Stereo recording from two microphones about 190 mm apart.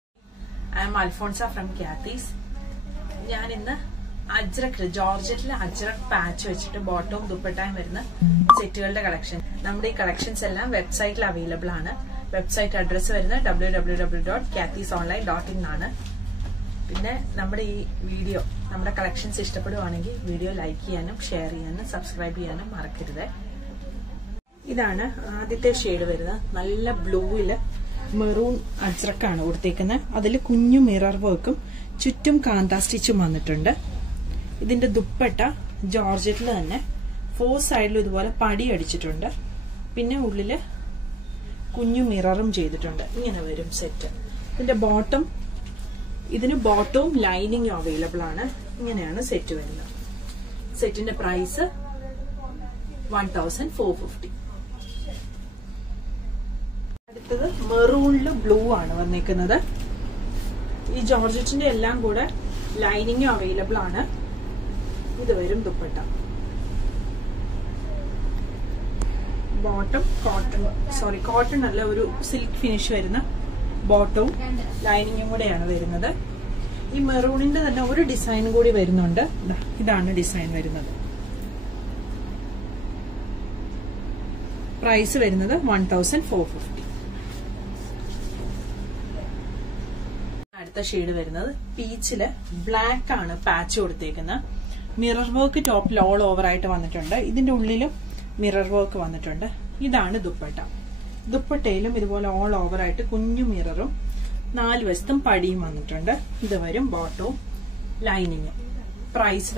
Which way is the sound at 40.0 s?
45° right (ahead or behind).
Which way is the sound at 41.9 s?
35° right (ahead or behind).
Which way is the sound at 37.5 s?
45° right (ahead or behind).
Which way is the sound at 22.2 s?
20° right (ahead or behind).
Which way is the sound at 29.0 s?
40° right (ahead or behind).